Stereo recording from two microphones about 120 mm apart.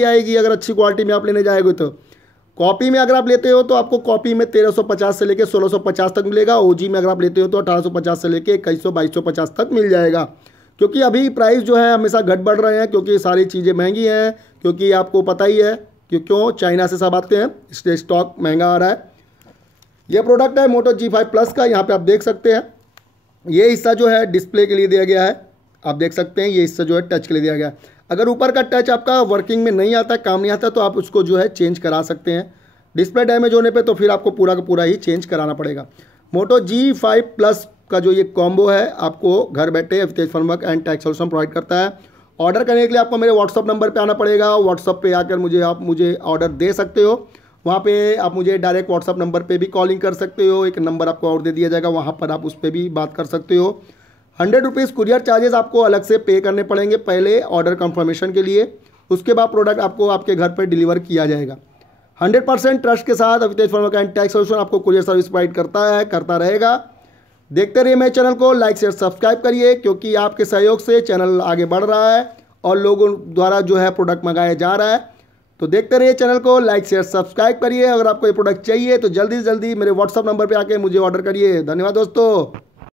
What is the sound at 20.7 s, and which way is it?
Speech, 15° left (ahead or behind).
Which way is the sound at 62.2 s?
15° left (ahead or behind).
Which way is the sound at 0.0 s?
10° left (ahead or behind).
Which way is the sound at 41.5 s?
10° left (ahead or behind).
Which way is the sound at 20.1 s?
20° left (ahead or behind).